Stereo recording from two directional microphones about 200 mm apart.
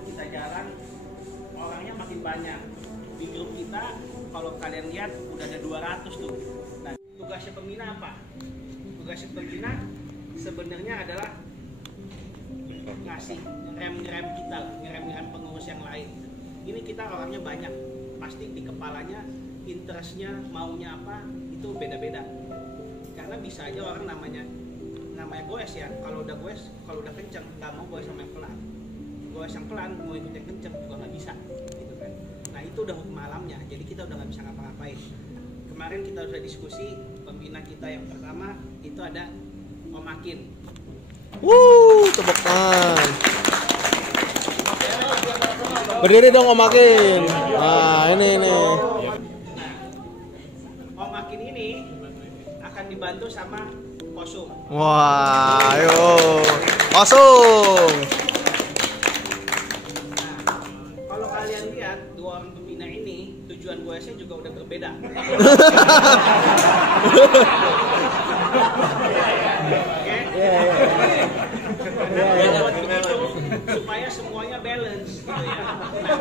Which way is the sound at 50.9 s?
5° right (ahead or behind).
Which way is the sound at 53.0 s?
5° right (ahead or behind).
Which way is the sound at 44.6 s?
30° left (ahead or behind).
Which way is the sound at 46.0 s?
30° left (ahead or behind).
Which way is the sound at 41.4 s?
40° left (ahead or behind).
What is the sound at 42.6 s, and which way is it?
A man's voice, 20° left (ahead or behind).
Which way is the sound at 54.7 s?
Centre (ahead or behind).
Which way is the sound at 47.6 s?
25° left (ahead or behind).